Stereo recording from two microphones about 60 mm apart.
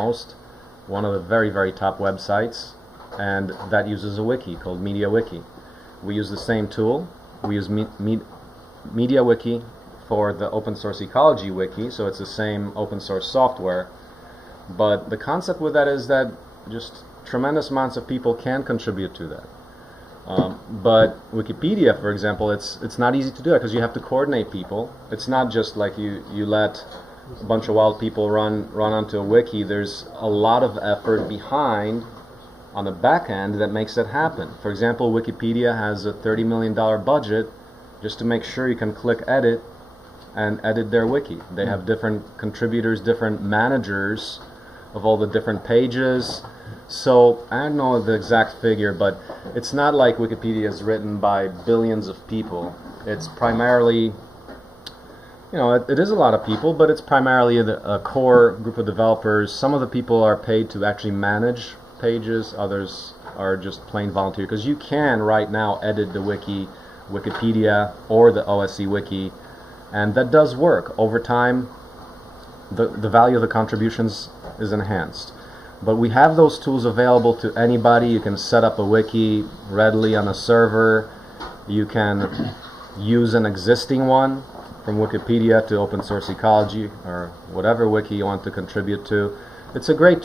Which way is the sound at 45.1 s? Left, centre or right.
Centre.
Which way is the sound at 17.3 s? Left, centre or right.
Centre.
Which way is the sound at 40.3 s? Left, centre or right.
Centre.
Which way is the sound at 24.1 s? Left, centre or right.
Centre.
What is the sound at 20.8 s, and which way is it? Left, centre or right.
Speech, right.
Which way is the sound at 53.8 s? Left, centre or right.
Centre.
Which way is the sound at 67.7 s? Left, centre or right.
Centre.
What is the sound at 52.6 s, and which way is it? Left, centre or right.
Speech, centre.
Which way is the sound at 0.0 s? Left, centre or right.
Centre.